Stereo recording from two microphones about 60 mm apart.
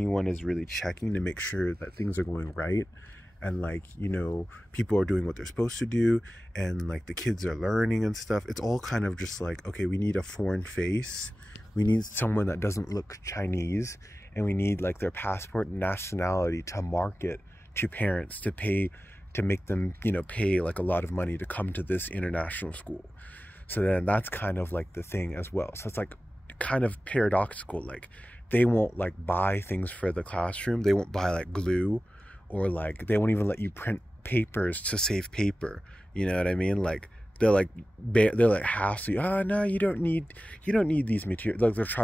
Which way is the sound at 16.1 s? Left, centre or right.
Left.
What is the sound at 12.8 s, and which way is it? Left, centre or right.
Speech, left.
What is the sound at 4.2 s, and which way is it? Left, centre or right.
Speech, left.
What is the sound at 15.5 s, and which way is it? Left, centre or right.
Speech, left.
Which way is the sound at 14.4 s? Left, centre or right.
Left.